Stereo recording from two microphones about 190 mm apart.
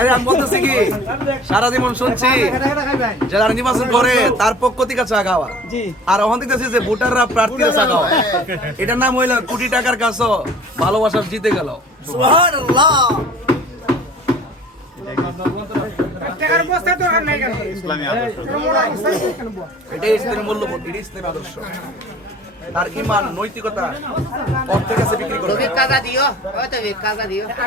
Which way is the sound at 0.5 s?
10° right (ahead or behind).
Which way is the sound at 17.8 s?
20° left (ahead or behind).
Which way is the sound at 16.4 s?
60° right (ahead or behind).